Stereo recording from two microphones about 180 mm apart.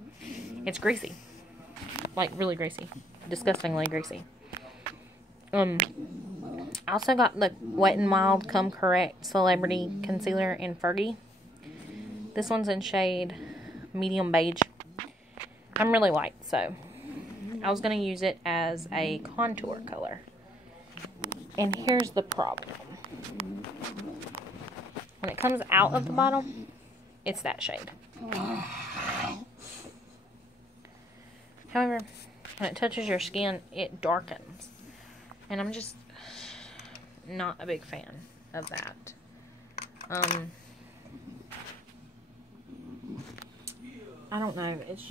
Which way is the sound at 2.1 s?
15° right (ahead or behind).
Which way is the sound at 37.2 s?
5° left (ahead or behind).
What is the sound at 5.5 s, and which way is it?
Speech, 10° right (ahead or behind).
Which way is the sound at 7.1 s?
Centre (ahead or behind).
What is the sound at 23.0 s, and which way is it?
Bird, 30° right (ahead or behind).